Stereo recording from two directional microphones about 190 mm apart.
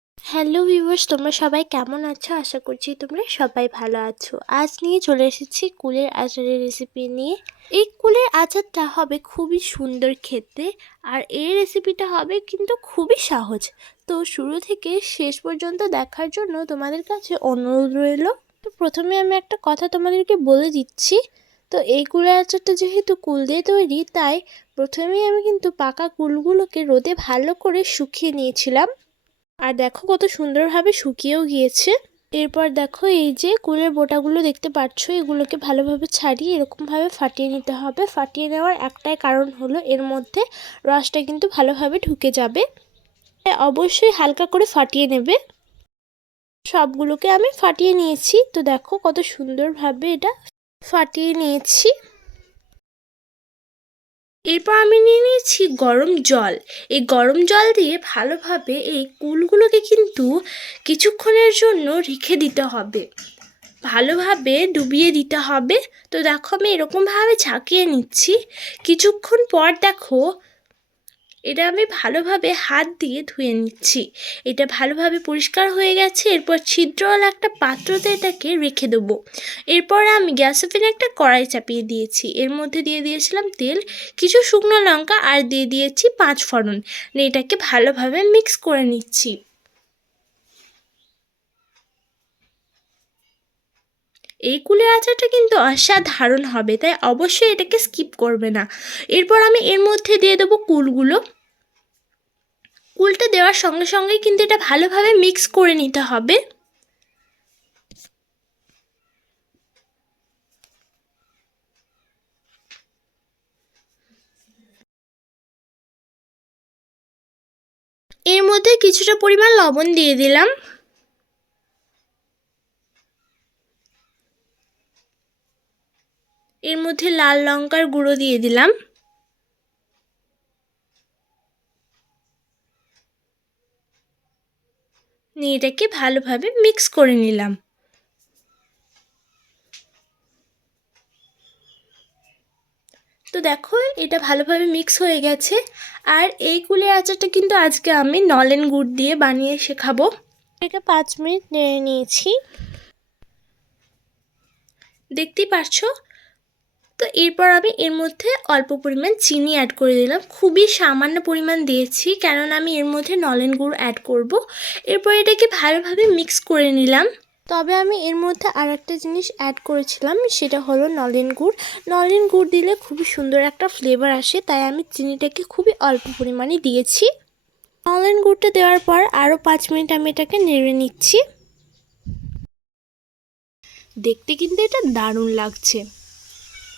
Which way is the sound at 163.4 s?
10° right (ahead or behind).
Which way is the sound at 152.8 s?
Centre (ahead or behind).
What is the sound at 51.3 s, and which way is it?
Speech, 10° right (ahead or behind).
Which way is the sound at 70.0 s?
5° right (ahead or behind).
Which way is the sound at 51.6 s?
25° right (ahead or behind).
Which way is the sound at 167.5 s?
20° right (ahead or behind).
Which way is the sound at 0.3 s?
35° right (ahead or behind).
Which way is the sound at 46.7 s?
25° right (ahead or behind).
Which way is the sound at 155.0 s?
5° right (ahead or behind).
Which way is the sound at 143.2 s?
10° right (ahead or behind).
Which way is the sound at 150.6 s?
25° right (ahead or behind).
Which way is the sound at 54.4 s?
5° right (ahead or behind).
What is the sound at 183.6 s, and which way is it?
Speech, 20° right (ahead or behind).